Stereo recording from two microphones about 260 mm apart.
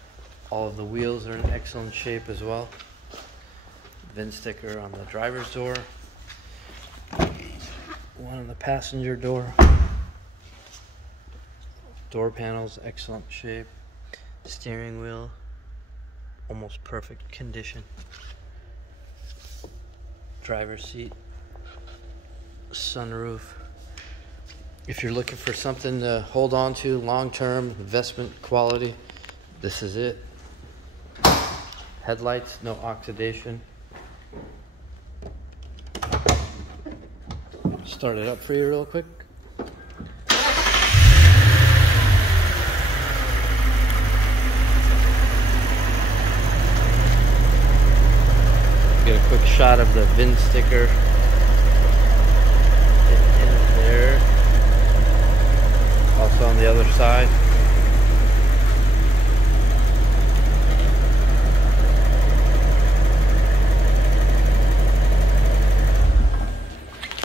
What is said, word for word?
All of the wheels are in excellent shape as well. V I N sticker on the driver's door. One on the passenger door. Door panels, excellent shape. Steering wheel, almost perfect condition. Driver's seat. Sunroof. If you're looking for something to hold on to long-term, investment quality, this is it. Headlights, no oxidation. Start it up for you real quick. Get a quick shot of the V I N sticker in, in there. Also on the other side.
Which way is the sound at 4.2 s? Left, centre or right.
Centre.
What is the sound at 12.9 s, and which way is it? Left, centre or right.
Speech, centre.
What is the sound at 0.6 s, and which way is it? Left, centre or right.
Speech, centre.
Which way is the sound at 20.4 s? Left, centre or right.
Right.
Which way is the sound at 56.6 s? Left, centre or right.
Centre.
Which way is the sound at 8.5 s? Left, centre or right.
Centre.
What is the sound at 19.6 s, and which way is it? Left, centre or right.
Vehicle, left.